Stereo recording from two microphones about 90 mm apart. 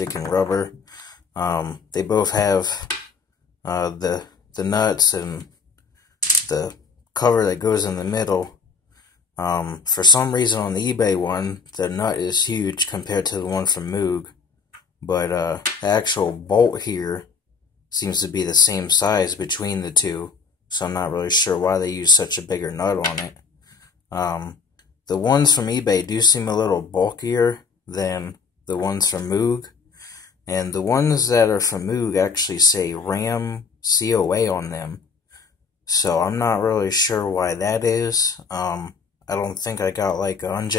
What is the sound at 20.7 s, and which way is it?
Speech, 50° left (ahead or behind).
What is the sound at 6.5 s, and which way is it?
Speech, 45° left (ahead or behind).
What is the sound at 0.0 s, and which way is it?
Speech, 40° left (ahead or behind).